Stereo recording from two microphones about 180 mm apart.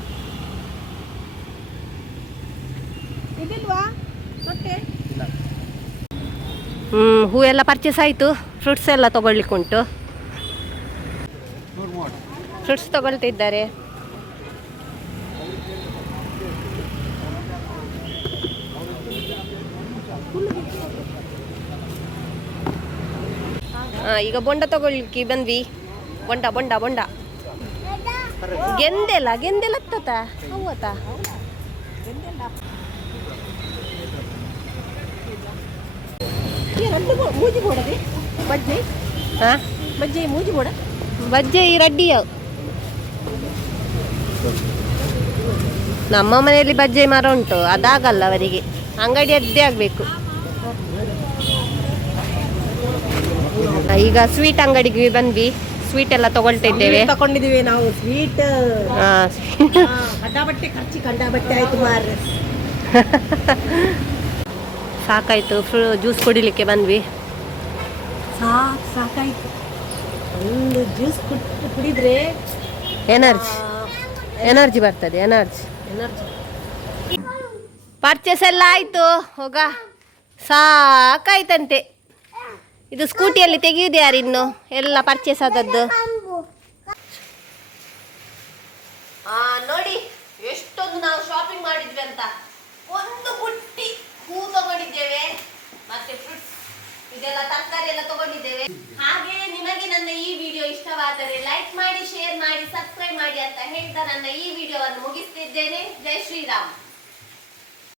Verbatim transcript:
ಹ್ಞೂ ಹೂವೆಲ್ಲ ಪರ್ಚೇಸ್ ಆಯಿತು. ಫ್ರೂಟ್ಸ್ ಎಲ್ಲ ತೊಗೊಳ್ಲಿಕ್ಕುಂಟು. ಫ್ರೂಟ್ಸ್ ತೊಗೊಳ್ತಿದ್ದಾರೆ. ಹಾಂ ಈಗ ಬೊಂಡ ತೊಗೊಳ್ಲಿಕ್ಕೆ ಬಂದ್ವಿ. ಬೊಂಡ ಬೊಂಡ ಬೊಂಡ ಗೆಂದೆಲ್ಲ ಗೆಂದೆಲ್ಲ ಹತ್ತತ ಹೌವತ್ತ ಮೂಜಿ ಬೋಡದೆ ಬಜ್ಜೆ ಹಾಂ ಬಜ್ಜೆ ಮೂಜಿ ಬೋಡ ಬಜ್ಜೆ ಈ ರಡ್ಡಿಯ ನಮ್ಮ ಮನೆಯಲ್ಲಿ ಬಜ್ಜೆ ಮರ ಉಂಟು, ಅದಾಗಲ್ಲ ಅವರಿಗೆ, ಅಂಗಡಿಯದ್ದೇ ಆಗಬೇಕು. ಈಗ ಸ್ವೀಟ್ ಅಂಗಡಿಗೆ ಬಂದ್ವಿ. ಸ್ವೀಟ್ ಎಲ್ಲ ತಗೊಳ್ತಿದ್ದೇವೆ. ತಗೊಂಡಿದ್ದೀವಿ ನಾವು ಸ್ವೀಟ್. ಕಂಡಾಬಟ್ಟೆ ಖರ್ಚು ಕಂಡಾಬಟ್ಟೆ ಆಯ್ತು ಮಾರ್ರೆ. ಸಾಕಾಯ್ತು. ಫ್ರೂ ಜ್ಯೂಸ್ ಕುಡಿಲಿಕ್ಕೆ ಬಂದ್ವಿ. ಸಾಕು ಸಾಕಾಯ್ತು. ಒಂದು ಜ್ಯೂಸ್ ಕುಡಿದ್ರೆ ಎನರ್ಜಿ ಎನರ್ಜಿ ಬರ್ತದೆ. ಎನರ್ಜಿ ಎನರ್ಜಿ ಪರ್ಚೇಸ್ ಎಲ್ಲ ಆಯ್ತು. ಹೋಗ ಸಾಕಾಯ್ತಂತೆ. ಇದು ಸ್ಕೂಟಿಯಲ್ಲಿ ತೆಗೆಯುವುದು ಯಾರು ಇನ್ನು ಎಲ್ಲ ಪರ್ಚೇಸ್ ಆದದ್ದು. ನೋಡಿ ಎಷ್ಟೊಂದು ನಾವು ಶಾಪಿಂಗ್ ಮಾಡಿದ್ವಿ ಅಂತ. ಒಂದು ಬುಟ್ಟಿ ಹೂ ತಗೊಂಡಿದ್ದೇವೆ, ಮತ್ತೆ ಫ್ರೂಟ್ಸ್ ಇದೆಲ್ಲ ತರಕಾರಿ ಎಲ್ಲ ತಗೊಂಡಿದ್ದೇವೆ. ಹಾಗೆ ನಿಮಗೆ ನನ್ನ ಈ ವಿಡಿಯೋ ಇಷ್ಟವಾದರೆ ಲೈಕ್ ಮಾಡಿ, ಶೇರ್ ಮಾಡಿ, ಸಬ್ಸ್ಕ್ರೈಬ್ ಮಾಡಿ ಅಂತ ಹೇಳ್ತಾ ನನ್ನ ಈ ವಿಡಿಯೋವನ್ನು ಮುಗಿಸ್ತಿದ್ದೇನೆ. ಜೈ ಶ್ರೀರಾಮ್.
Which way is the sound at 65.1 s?
Centre (ahead or behind).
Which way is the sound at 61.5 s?
15° left (ahead or behind).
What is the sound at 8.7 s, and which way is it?
Speech, 15° left (ahead or behind).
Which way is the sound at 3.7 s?
40° right (ahead or behind).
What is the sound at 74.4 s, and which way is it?
Speech, 90° left.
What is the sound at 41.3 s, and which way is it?
Speech, 35° left (ahead or behind).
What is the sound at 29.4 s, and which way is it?
Speech, 20° left (ahead or behind).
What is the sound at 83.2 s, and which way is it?
A woman's voice, centre (ahead or behind).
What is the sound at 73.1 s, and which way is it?
Speech, 80° left.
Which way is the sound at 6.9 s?
10° left (ahead or behind).